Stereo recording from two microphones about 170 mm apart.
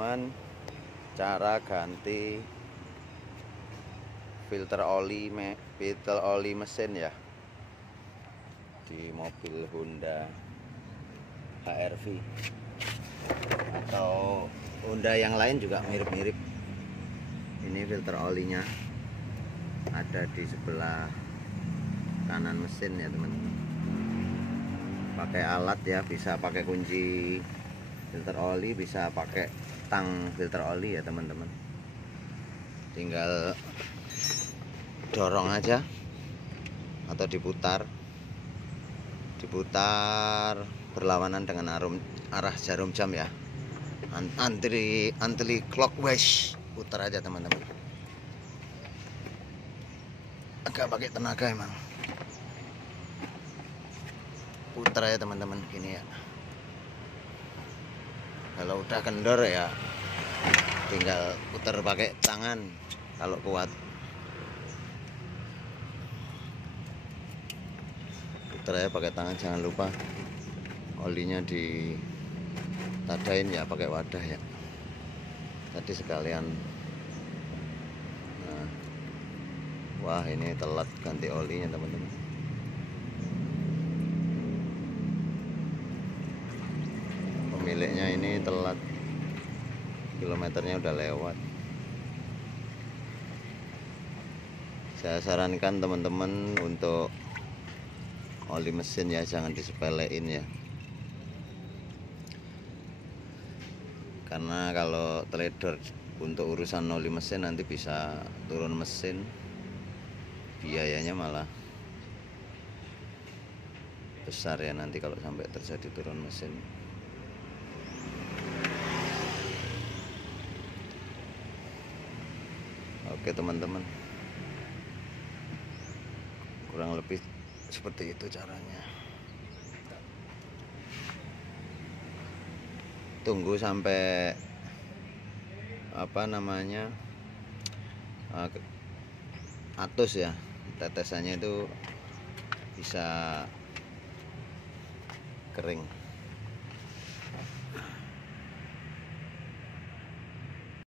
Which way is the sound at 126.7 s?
Centre (ahead or behind).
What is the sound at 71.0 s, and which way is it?
Speech, 5° left (ahead or behind).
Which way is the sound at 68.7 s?
5° left (ahead or behind).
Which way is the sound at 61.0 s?
5° right (ahead or behind).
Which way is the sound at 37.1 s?
Centre (ahead or behind).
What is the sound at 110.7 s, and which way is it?
Speech, 5° left (ahead or behind).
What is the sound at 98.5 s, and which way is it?
Speech, 5° right (ahead or behind).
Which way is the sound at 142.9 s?
5° right (ahead or behind).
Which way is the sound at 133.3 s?
10° right (ahead or behind).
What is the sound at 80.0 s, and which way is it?
Speech, 5° left (ahead or behind).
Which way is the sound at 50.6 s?
10° left (ahead or behind).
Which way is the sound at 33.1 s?
10° right (ahead or behind).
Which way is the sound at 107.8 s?
5° left (ahead or behind).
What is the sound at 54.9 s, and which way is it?
Speech, centre (ahead or behind).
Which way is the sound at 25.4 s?
15° right (ahead or behind).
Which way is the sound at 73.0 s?
5° left (ahead or behind).